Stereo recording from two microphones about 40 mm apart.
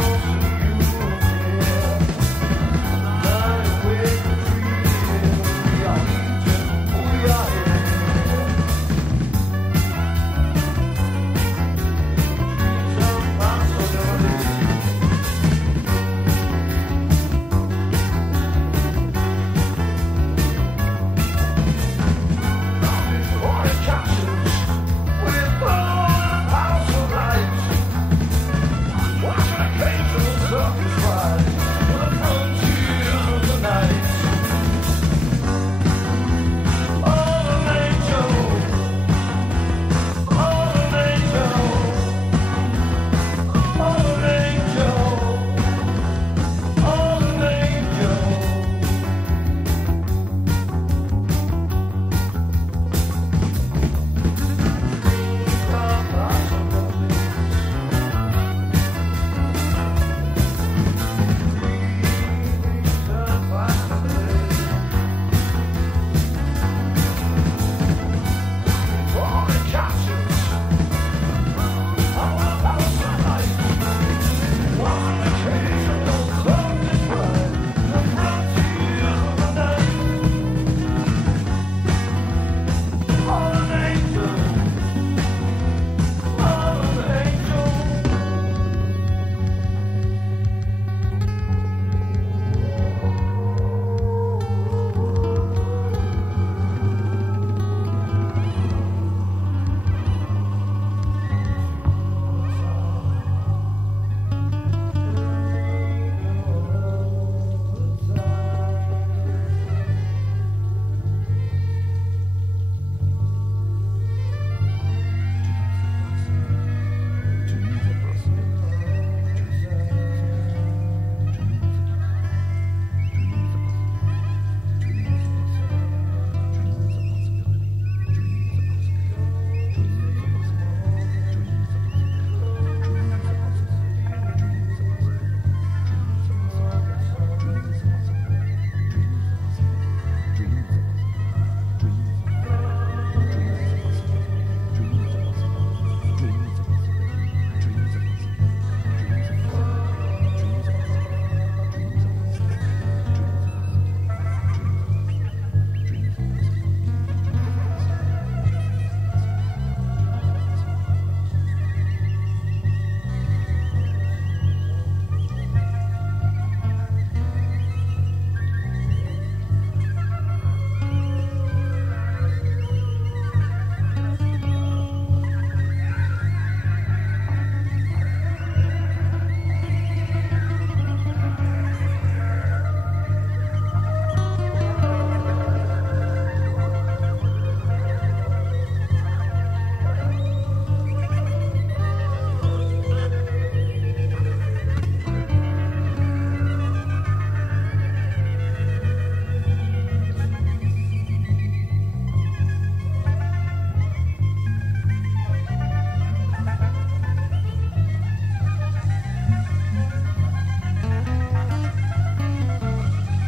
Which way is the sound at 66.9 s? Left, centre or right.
Right.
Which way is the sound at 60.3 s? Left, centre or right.
Right.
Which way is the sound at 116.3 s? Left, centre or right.
Right.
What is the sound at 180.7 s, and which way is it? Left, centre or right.
Music, right.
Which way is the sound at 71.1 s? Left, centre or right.
Right.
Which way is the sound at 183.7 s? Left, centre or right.
Right.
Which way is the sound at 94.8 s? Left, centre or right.
Right.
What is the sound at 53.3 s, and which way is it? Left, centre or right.
Music, right.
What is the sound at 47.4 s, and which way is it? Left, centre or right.
Music, right.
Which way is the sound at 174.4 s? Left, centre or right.
Right.